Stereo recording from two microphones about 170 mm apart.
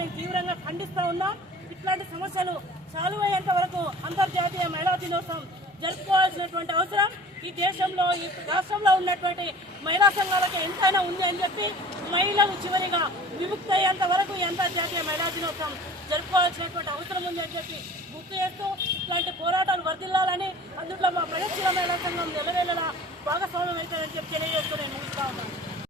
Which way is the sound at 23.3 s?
20° right (ahead or behind).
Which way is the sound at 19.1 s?
25° right (ahead or behind).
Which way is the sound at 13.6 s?
25° right (ahead or behind).